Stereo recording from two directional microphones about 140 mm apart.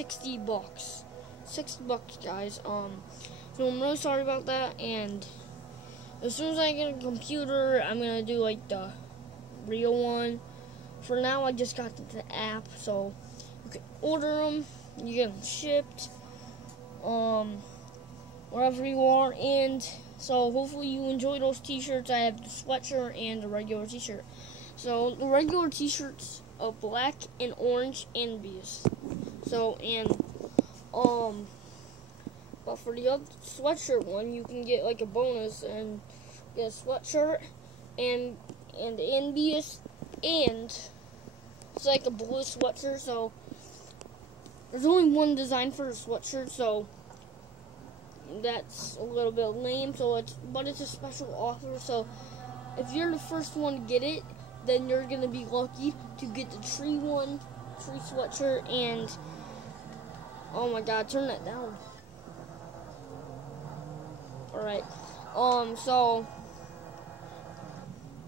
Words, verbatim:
sixty bucks. sixty bucks, guys. Um, so I'm really sorry about that. And as soon as I get a computer, I'm gonna do like the real one. For now, I just got the app, so you can order them. You get them shipped, um, wherever you are. And so hopefully you enjoy those t-shirts. I have the sweatshirt and the regular t-shirt. So the regular t-shirts are black and orange and bees. So and um, but for the other sweatshirt one, you can get like a bonus and get a sweatshirt and and envious, and it's like a blue sweatshirt. So there's only one design for a sweatshirt, so that's a little bit lame. So it's but it's a special offer. So if you're the first one to get it, then you're gonna be lucky to get the tree one, tree sweatshirt. And oh my God, turn that down. All right. Um. So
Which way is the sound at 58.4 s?
10° left (ahead or behind).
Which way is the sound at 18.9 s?
65° left (ahead or behind).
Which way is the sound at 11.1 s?
45° left (ahead or behind).